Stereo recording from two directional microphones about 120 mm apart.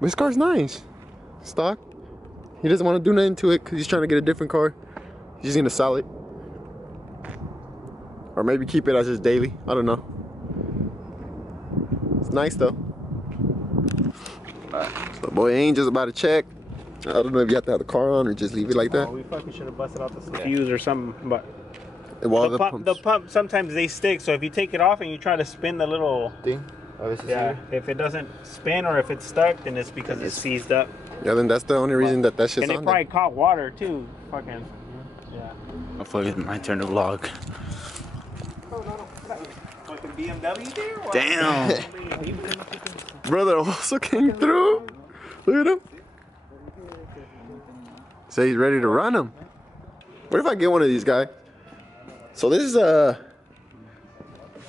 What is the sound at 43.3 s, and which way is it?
Speech, 5° right (ahead or behind).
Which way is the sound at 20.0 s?
20° right (ahead or behind).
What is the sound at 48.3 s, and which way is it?
Speech, 5° right (ahead or behind).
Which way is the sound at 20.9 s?
10° right (ahead or behind).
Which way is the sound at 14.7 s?
20° right (ahead or behind).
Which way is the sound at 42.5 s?
20° left (ahead or behind).